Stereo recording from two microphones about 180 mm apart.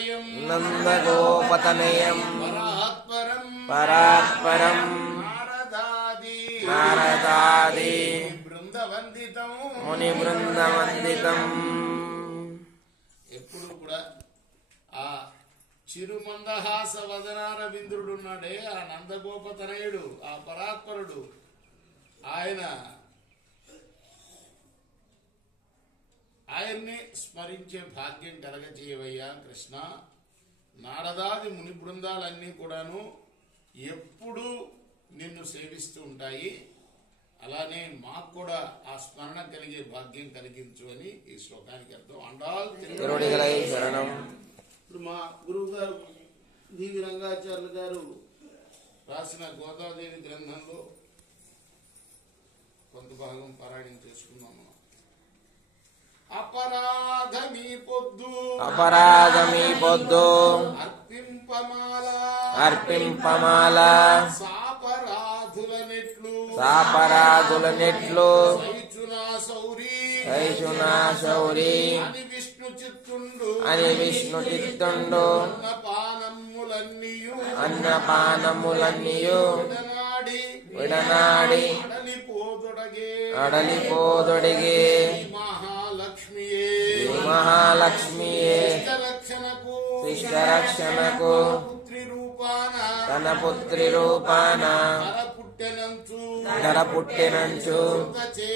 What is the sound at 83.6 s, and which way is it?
Mantra, 15° left (ahead or behind).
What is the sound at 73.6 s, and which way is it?
Mantra, 15° left (ahead or behind).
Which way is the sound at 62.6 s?
15° left (ahead or behind).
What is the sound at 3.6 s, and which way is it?
A man's voice, 10° left (ahead or behind).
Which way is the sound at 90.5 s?
15° left (ahead or behind).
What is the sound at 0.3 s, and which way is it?
Mantra, 20° left (ahead or behind).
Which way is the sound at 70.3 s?
15° left (ahead or behind).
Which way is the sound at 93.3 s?
20° left (ahead or behind).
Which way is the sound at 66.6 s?
15° left (ahead or behind).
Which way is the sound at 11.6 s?
15° left (ahead or behind).